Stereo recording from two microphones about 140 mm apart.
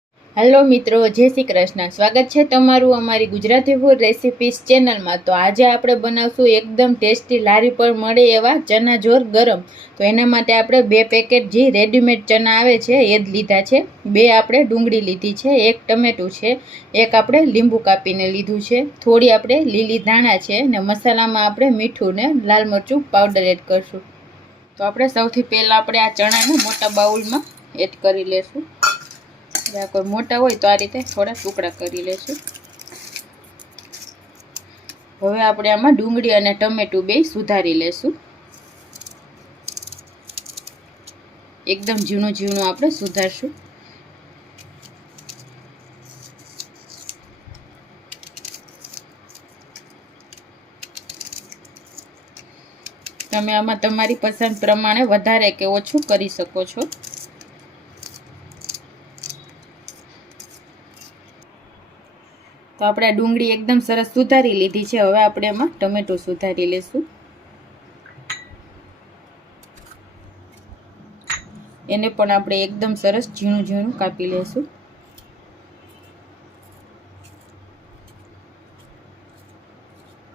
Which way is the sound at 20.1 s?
50° right (ahead or behind).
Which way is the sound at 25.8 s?
40° right (ahead or behind).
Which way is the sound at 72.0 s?
90° right.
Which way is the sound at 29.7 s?
15° right (ahead or behind).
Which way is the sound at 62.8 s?
90° right.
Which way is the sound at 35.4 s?
50° right (ahead or behind).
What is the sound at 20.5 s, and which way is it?
Speech, 45° right (ahead or behind).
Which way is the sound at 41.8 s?
55° right (ahead or behind).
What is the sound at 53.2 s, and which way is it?
Speech, 60° right (ahead or behind).